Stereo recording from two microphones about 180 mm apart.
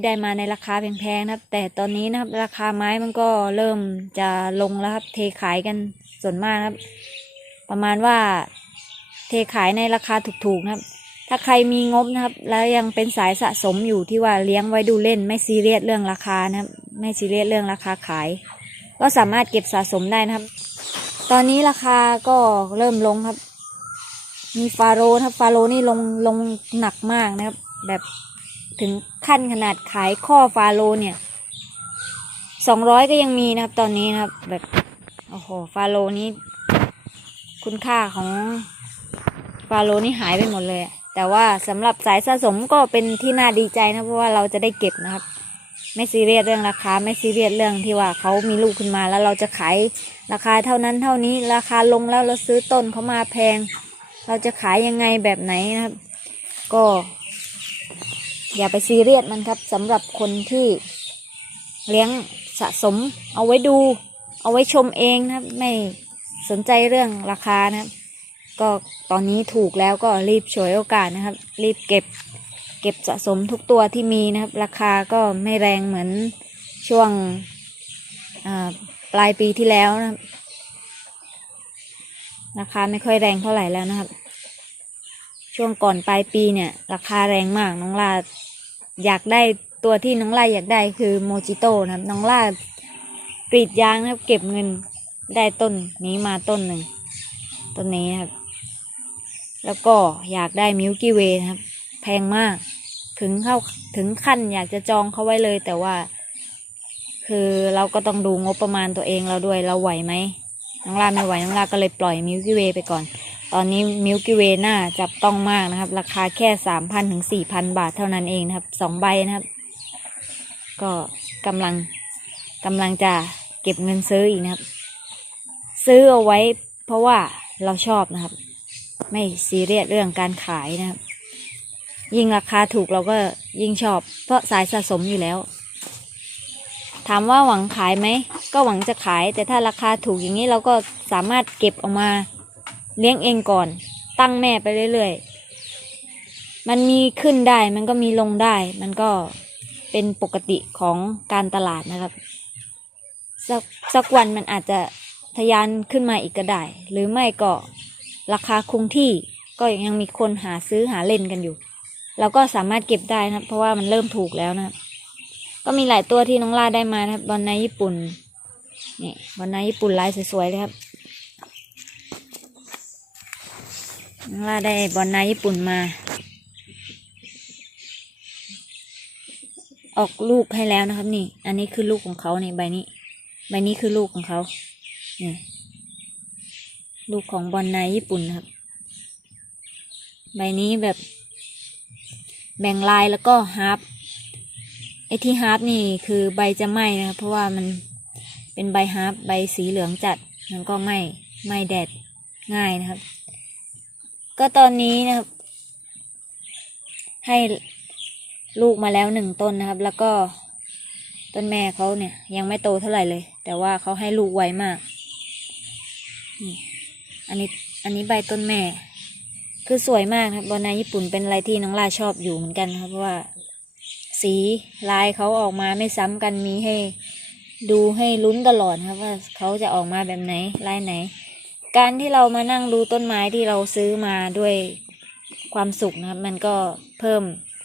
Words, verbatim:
ได้มาในราคาแพงๆนะครับแต่ตอนนี้นะครับราคาไม้มันก็เริ่มจะลงแล้วครับเทขายกันส่วนมากครับประมาณว่าเทขายในราคาถูกๆนะครับถ้าใครมีงบนะครับแล้วยังเป็นสายสะสมอยู่ที่ว่าเลี้ยงไว้ดูเล่นไม่ซีเรียสเรื่องราคานะครับไม่ซีเรียสเรื่องราคาขายก็สามารถเก็บสะสมได้นะครับตอนนี้ราคาก็เริ่มลงครับมีฟาโรครับฟาโรนี่ลงลงหนักมากนะครับแบบถึงขั้นขนาดขายข้อฟาโรเนี่ยสองร้อยก็ยังมีนะครับตอนนี้นะครับแบบโอ้โหฟาโรนี้คุณค่าของฟาโรนี่หายไปหมดเลยแต่ว่าสำหรับสายสะสมก็เป็นที่น่าดีใจนะเพราะว่าเราจะได้เก็บนะครับไม่ซีเรียสเรื่องราคาไม่ซีเรียสเรื่องที่ว่าเขามีลูกขึ้นมาแล้วเราจะขายราคาเท่านั้นเท่านี้ราคาลงแล้วเราซื้อต้นเขามาแพงเราจะขายยังไงแบบไหนนะครับก็อย่าไปซีเรียสมันครับสำหรับคนที่เลี้ยงสะสมเอาไว้ดูเอาไว้ชมเองนะครับไม่สนใจเรื่องราคานะครับก็ตอนนี้ถูกแล้วก็รีบฉวยโอกาสนะครับรีบเก็บเก็บสะสมทุกตัวที่มีนะครับราคาก็ไม่แรงเหมือนช่วงปลายปีที่แล้วนะครับราคาไม่ค่อยแรงเท่าไหร่แล้วนะครับช่วงก่อนปลายปีเนี่ยราคาแรงมากน้องล่าอยากได้ตัวที่น้องล่าอยากได้คือโมจิโต้นะครับน้องล่ากรีดยางนะครับเก็บเงินได้ต้นนี้มาต้นหนึ่งต้นนี้ครับแล้วก็อยากได้มิลกี้เวย์นะครับแพงมากถึงเข้าถึงขั้นอยากจะจองเขาไว้เลยแต่ว่าคือเราก็ต้องดูงบประมาณตัวเองเราด้วยเราไหวไหมน้องล่าไม่ไหวน้องล่าก็เลยปล่อยมิลกี้เวย์ไปก่อนตอนนี้มิลกี้เวย์น่าจับต้องมากนะครับราคาแค่ สามพัน ถึง สี่พัน บาทเท่านั้นเองนะครับสองใบนะครับก็กำลังกำลังจะเก็บเงินซื้ออีกนะครับซื้อเอาไว้เพราะว่าเราชอบนะครับไม่ซีเรียสเรื่องการขายนะครับยิ่งราคาถูกเราก็ยิ่งชอบเพราะสายสะสมอยู่แล้วถามว่าหวังขายไหมก็หวังจะขายแต่ถ้าราคาถูกอย่างนี้เราก็สามารถเก็บออกมาเลี้ยงเองก่อนตั้งแม่ไปเรื่อยๆมันมีขึ้นได้มันก็มีลงได้มันก็เป็นปกติของการตลาดนะครับสักสักวันมันอาจจะทะยานขึ้นมาอีกก็ได้หรือไม่ก็ราคาคงที่ก็ยังมีคนหาซื้อหาเล่นกันอยู่เราก็สามารถเก็บได้นะเพราะว่ามันเริ่มถูกแล้วนะครับก็มีหลายตัวที่น้องล่าได้มานะครับบอลในญี่ปุ่นนี่บอลในญี่ปุ่นลายสวยๆเลยครับน้องล่าได้บอลในญี่ปุ่นมาออกลูกให้แล้วนะครับนี่อันนี้คือลูกของเขาในใบนี้ใบนี้คือลูกของเขานี่ลูกของบอลในญี่ปุ่นนะครับใบนี้แบบแบ่งลายแล้วก็ฮาร์ปไอ้ที่ฮาร์ปนี่คือใบจะไหม้นะครับเพราะว่ามันเป็นใบฮาร์ปใบสีเหลืองจัดมันก็ไหม้ไหม้แดดง่ายนะครับก็ตอนนี้นะครับให้ลูกมาแล้วหนึ่งต้นนะครับแล้วก็ต้นแม่เขาเนี่ยยังไม่โตเท่าไหร่เลยแต่ว่าเขาให้ลูกไวมากนี่อันนี้อันนี้ใบต้นแม่คือสวยมากครับบอลในญี่ปุ่นเป็นอะไรที่น้องล่าชอบอยู่เหมือนกันครับเพราะว่าสีลายเขาออกมาไม่ซ้ำกันมีให้ดูให้ลุ้นตลอดครับว่าเขาจะออกมาแบบไหนลายไหนการที่เรามานั่งดูต้นไม้ที่เราซื้อมาด้วยความสุขนะครับมันก็เพิ่ม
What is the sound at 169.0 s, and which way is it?
Speech, centre (ahead or behind).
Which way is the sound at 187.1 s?
10° right (ahead or behind).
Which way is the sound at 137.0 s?
Centre (ahead or behind).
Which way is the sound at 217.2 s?
10° right (ahead or behind).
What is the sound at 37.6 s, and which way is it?
Speech, 5° right (ahead or behind).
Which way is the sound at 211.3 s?
10° right (ahead or behind).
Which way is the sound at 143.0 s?
10° right (ahead or behind).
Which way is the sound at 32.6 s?
10° right (ahead or behind).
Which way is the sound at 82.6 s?
10° right (ahead or behind).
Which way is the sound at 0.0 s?
5° right (ahead or behind).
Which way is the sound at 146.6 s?
5° right (ahead or behind).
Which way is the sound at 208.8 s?
5° right (ahead or behind).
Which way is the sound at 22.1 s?
20° right (ahead or behind).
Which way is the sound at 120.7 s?
10° right (ahead or behind).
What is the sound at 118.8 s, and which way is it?
Speech, 5° right (ahead or behind).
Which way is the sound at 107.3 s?
10° right (ahead or behind).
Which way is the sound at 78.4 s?
10° right (ahead or behind).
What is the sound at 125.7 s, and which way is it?
Speech, 10° right (ahead or behind).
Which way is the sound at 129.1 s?
10° right (ahead or behind).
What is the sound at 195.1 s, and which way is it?
Speech, 5° right (ahead or behind).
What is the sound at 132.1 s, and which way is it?
Speech, 5° right (ahead or behind).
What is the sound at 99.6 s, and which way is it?
Speech, centre (ahead or behind).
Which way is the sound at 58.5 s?
10° right (ahead or behind).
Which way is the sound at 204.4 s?
10° right (ahead or behind).